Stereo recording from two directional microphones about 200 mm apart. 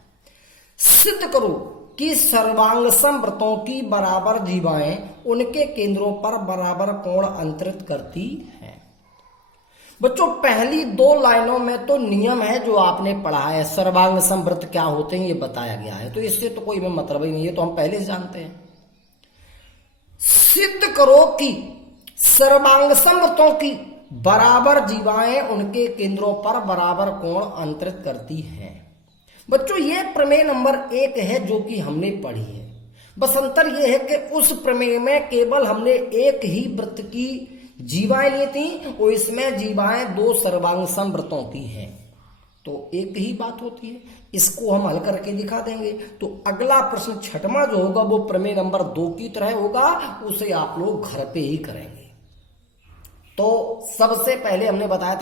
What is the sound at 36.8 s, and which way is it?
A woman's voice, 40° left (ahead or behind).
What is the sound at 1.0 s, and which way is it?
A woman's voice, 45° left (ahead or behind).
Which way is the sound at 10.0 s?
40° left (ahead or behind).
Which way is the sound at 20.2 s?
45° left (ahead or behind).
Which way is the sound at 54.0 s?
40° left (ahead or behind).